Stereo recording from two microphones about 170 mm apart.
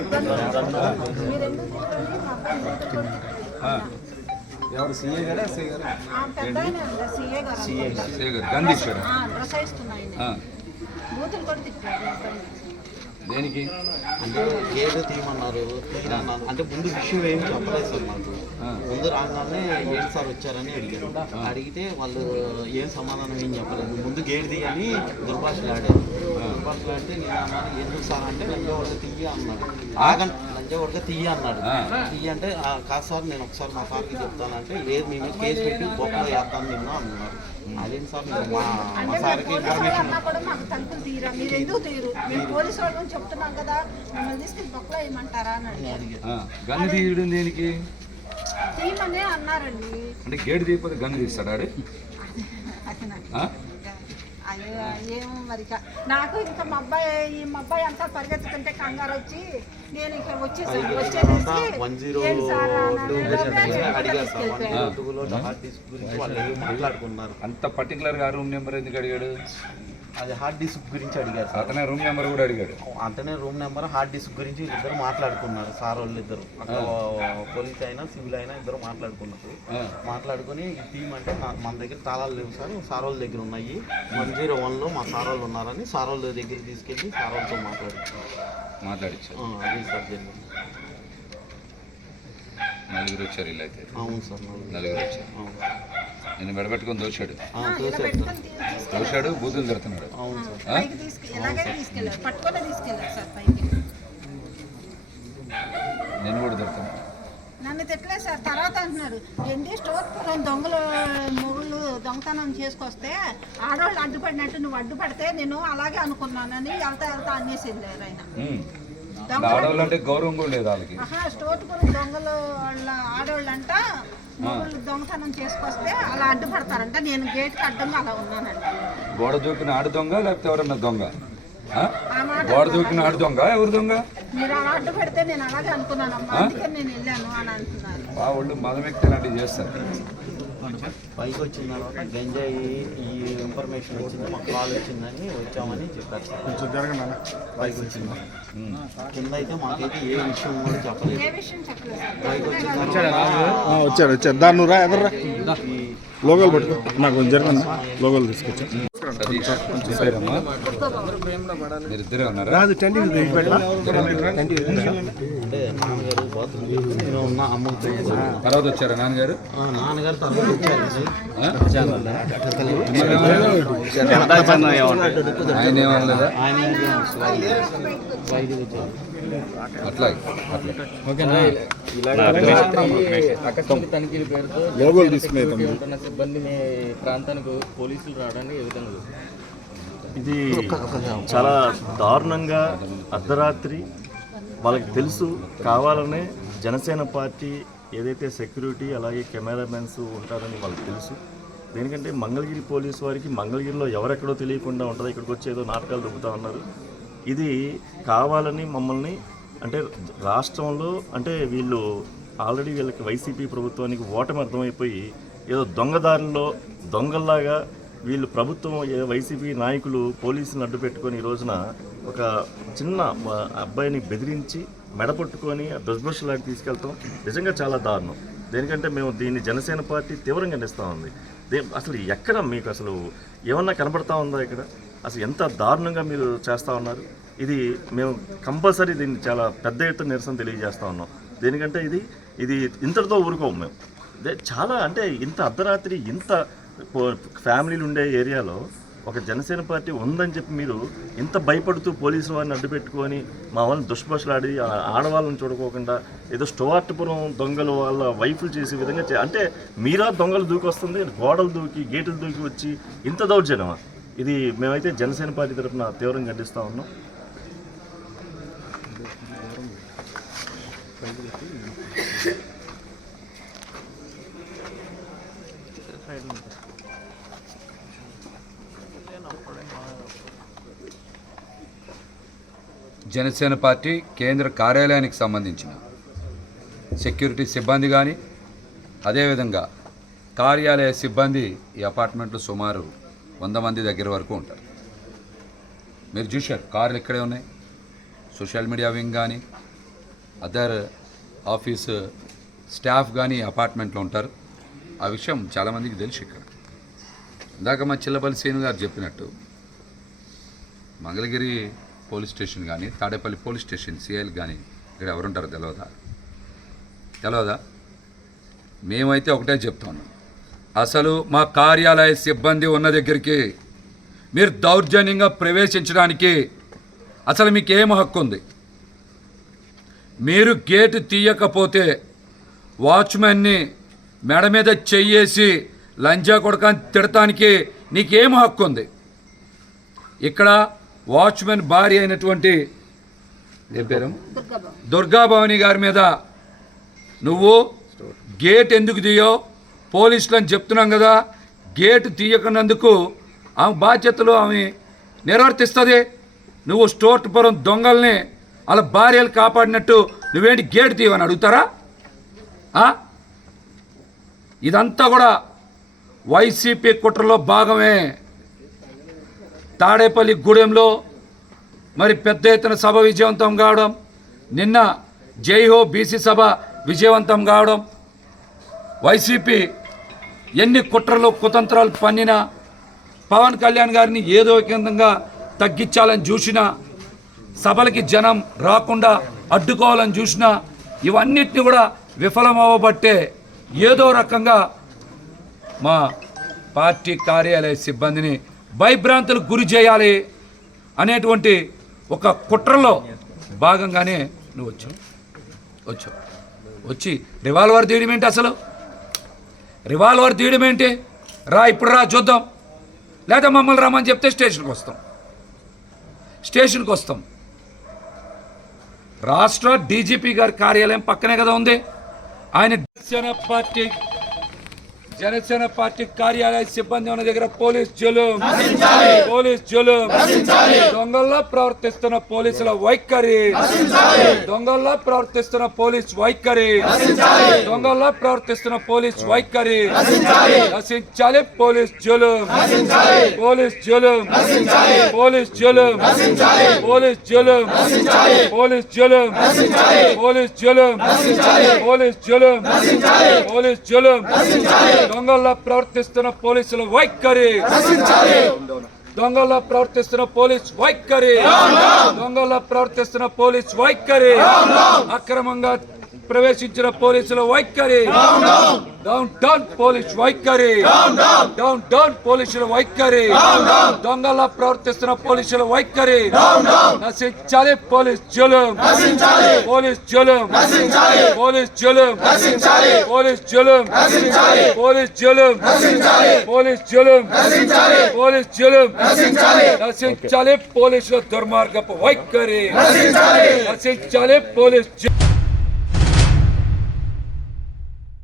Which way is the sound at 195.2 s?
5° right (ahead or behind).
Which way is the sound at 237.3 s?
Centre (ahead or behind).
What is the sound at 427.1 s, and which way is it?
A man's voice, centre (ahead or behind).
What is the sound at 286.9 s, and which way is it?
A man's voice, 5° right (ahead or behind).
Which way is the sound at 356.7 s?
5° left (ahead or behind).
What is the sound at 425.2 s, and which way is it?
A man's voice, 5° left (ahead or behind).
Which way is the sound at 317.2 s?
5° right (ahead or behind).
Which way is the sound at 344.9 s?
Centre (ahead or behind).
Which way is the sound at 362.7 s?
Centre (ahead or behind).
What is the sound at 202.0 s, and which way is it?
Speech, 5° right (ahead or behind).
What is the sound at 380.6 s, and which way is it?
A man's voice, 5° left (ahead or behind).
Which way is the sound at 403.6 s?
5° right (ahead or behind).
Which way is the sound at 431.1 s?
15° left (ahead or behind).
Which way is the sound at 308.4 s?
Centre (ahead or behind).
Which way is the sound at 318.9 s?
Centre (ahead or behind).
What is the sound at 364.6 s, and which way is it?
A man's voice, 5° left (ahead or behind).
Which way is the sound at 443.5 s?
5° left (ahead or behind).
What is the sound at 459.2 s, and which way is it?
A man's voice, 15° right (ahead or behind).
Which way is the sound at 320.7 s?
Centre (ahead or behind).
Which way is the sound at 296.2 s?
Centre (ahead or behind).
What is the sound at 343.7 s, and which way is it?
Speech, 10° right (ahead or behind).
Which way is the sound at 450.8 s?
Centre (ahead or behind).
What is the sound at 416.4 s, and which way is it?
A man's voice, centre (ahead or behind).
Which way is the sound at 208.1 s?
5° right (ahead or behind).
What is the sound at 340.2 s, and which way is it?
A man's voice, centre (ahead or behind).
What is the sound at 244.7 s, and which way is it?
Speech, centre (ahead or behind).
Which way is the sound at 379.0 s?
Centre (ahead or behind).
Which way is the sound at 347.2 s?
5° left (ahead or behind).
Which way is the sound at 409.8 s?
Centre (ahead or behind).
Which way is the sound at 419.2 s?
Centre (ahead or behind).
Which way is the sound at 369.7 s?
Centre (ahead or behind).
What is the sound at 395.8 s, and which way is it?
A man's voice, 5° right (ahead or behind).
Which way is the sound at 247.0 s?
Centre (ahead or behind).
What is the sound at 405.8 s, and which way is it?
A man's voice, 5° right (ahead or behind).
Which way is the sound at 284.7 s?
5° right (ahead or behind).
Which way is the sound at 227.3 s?
5° left (ahead or behind).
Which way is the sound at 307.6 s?
Centre (ahead or behind).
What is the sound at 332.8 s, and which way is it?
A man's voice, centre (ahead or behind).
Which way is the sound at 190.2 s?
5° right (ahead or behind).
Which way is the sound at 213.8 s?
5° right (ahead or behind).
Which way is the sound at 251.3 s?
Centre (ahead or behind).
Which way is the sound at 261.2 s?
5° right (ahead or behind).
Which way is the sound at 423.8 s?
40° left (ahead or behind).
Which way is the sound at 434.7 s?
20° right (ahead or behind).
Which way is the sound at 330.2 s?
Centre (ahead or behind).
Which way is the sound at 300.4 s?
Centre (ahead or behind).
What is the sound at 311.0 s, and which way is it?
Speech, centre (ahead or behind).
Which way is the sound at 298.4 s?
5° right (ahead or behind).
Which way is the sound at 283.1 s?
Centre (ahead or behind).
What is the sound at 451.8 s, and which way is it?
A man's voice, centre (ahead or behind).